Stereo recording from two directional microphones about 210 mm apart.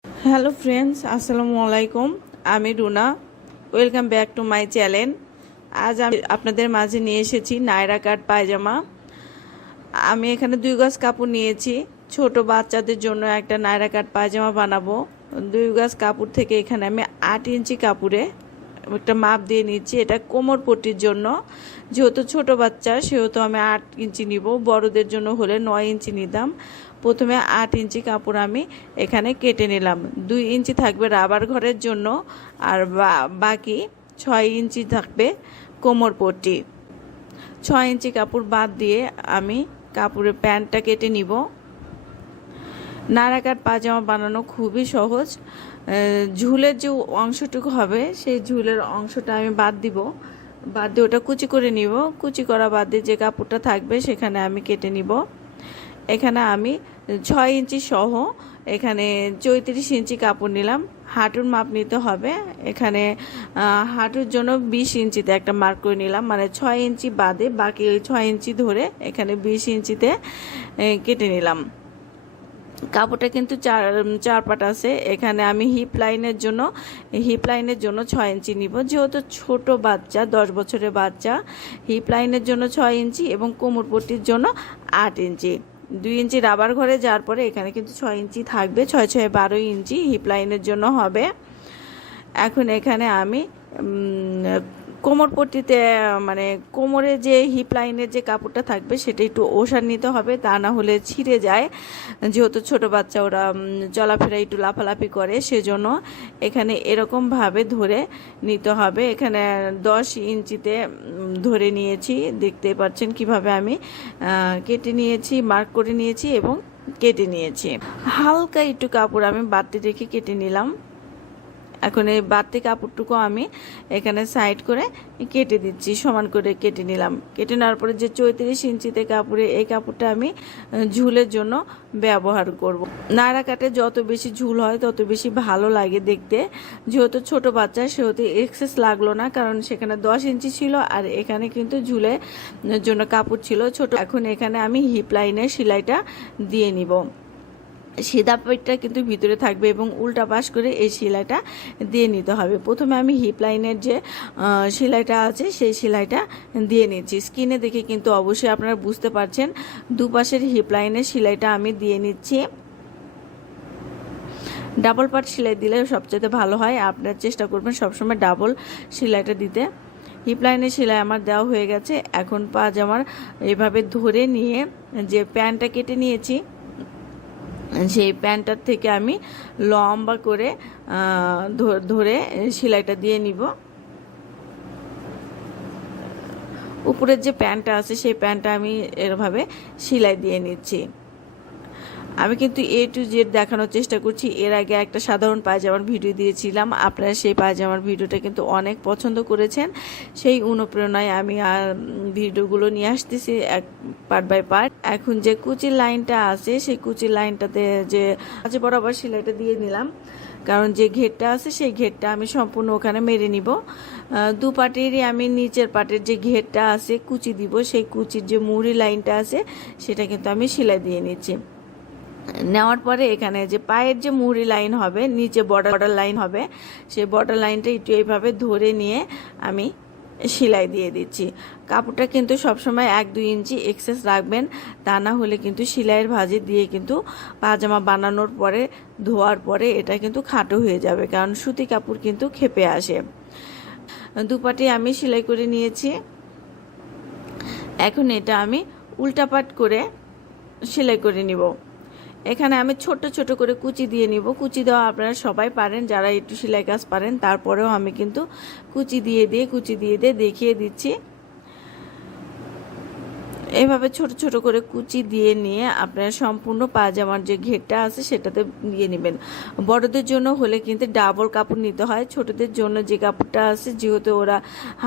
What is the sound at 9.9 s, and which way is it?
A woman's voice, 45° left (ahead or behind).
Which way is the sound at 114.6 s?
50° left (ahead or behind).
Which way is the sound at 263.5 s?
50° left (ahead or behind).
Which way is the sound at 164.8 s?
45° left (ahead or behind).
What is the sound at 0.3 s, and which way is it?
A woman's voice, 25° left (ahead or behind).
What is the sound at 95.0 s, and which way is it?
A woman's voice, 45° left (ahead or behind).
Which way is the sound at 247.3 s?
50° left (ahead or behind).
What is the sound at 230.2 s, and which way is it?
A woman's voice, 50° left (ahead or behind).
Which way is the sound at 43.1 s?
45° left (ahead or behind).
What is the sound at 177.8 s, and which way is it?
A woman's voice, 45° left (ahead or behind).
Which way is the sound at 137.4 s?
45° left (ahead or behind).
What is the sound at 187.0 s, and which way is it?
Speech, 45° left (ahead or behind).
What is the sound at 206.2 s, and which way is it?
Speech, 50° left (ahead or behind).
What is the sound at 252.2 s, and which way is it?
Speech, 50° left (ahead or behind).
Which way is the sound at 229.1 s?
50° left (ahead or behind).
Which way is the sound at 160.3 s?
50° left (ahead or behind).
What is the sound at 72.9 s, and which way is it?
A woman's voice, 50° left (ahead or behind).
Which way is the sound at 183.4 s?
40° left (ahead or behind).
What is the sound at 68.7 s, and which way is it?
A woman's voice, 45° left (ahead or behind).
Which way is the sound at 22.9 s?
40° left (ahead or behind).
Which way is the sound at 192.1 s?
45° left (ahead or behind).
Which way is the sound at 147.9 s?
45° left (ahead or behind).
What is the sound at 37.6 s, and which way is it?
A woman's voice, 45° left (ahead or behind).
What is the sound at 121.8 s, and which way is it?
Speech, 50° left (ahead or behind).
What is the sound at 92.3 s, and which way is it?
A woman's voice, 50° left (ahead or behind).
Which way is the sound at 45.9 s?
45° left (ahead or behind).